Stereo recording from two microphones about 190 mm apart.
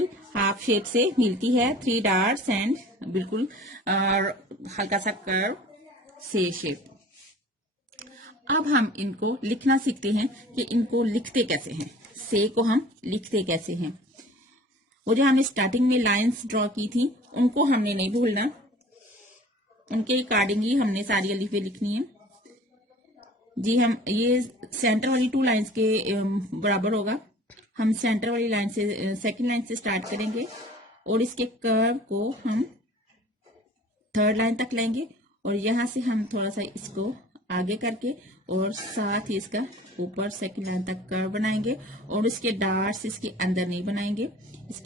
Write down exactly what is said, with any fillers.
Half shape से मिलती है, थ्री डॉट्स एंड बिल्कुल हल्का सा कर्व से शेप। अब हम इनको लिखना सीखते हैं कि इनको लिखते कैसे हैं, से को हम लिखते कैसे हैं। वो जो हमने स्टार्टिंग में लाइंस ड्रॉ की थी उनको हमने नहीं भूलना, उनके अकॉर्डिंग ही हमने सारी अलिफे लिखनी है जी। हम ये सेंटर वाली टू लाइंस के बराबर होगा। हम सेंटर वाली लाइन से सेकंड लाइन से स्टार्ट करेंगे और इसके कर्व को हम थर्ड लाइन तक लेंगे और यहां से हम थोड़ा सा इसको आगे करके और साथ ही इसका ऊपर सेकंड लाइन तक कर्व बनाएंगे और इसके डॉट्स इसके अंदर नहीं बनाएंगे।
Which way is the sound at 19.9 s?
55° right (ahead or behind).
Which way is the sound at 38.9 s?
70° right (ahead or behind).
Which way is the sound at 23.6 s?
90° right.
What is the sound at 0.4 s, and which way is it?
A woman's voice, 90° right.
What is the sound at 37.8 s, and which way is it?
Speech, 45° right (ahead or behind).